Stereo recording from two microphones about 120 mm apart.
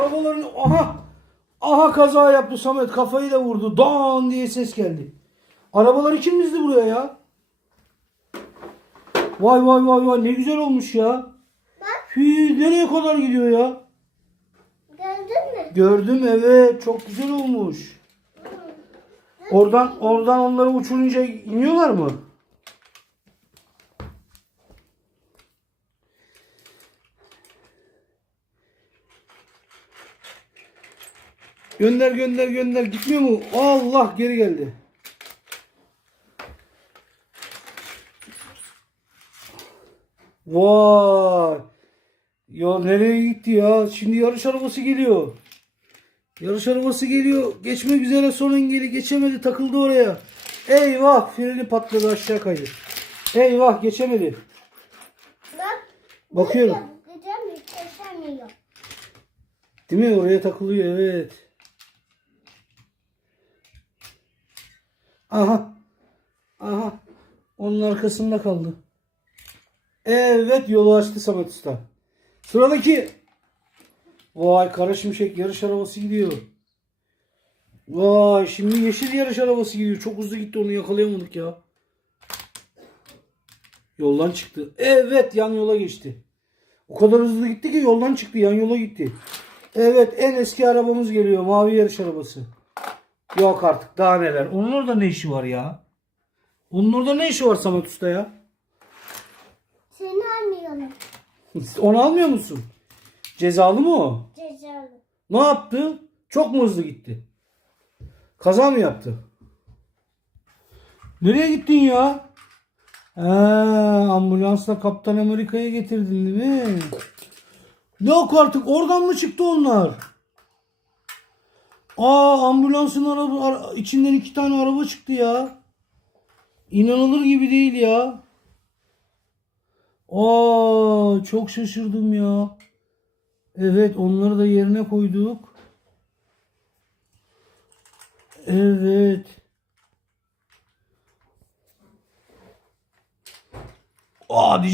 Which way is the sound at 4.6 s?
45° right (ahead or behind).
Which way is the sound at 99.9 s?
25° right (ahead or behind).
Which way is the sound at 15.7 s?
35° right (ahead or behind).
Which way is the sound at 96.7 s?
5° left (ahead or behind).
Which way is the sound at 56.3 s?
25° right (ahead or behind).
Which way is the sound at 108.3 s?
25° right (ahead or behind).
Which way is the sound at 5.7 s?
35° right (ahead or behind).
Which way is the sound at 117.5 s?
35° left (ahead or behind).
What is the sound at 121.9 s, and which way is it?
Speech, 35° left (ahead or behind).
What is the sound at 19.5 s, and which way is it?
Speech, 15° right (ahead or behind).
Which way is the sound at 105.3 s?
20° right (ahead or behind).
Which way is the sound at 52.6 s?
5° right (ahead or behind).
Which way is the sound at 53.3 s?
15° right (ahead or behind).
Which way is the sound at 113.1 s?
20° left (ahead or behind).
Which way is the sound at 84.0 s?
20° right (ahead or behind).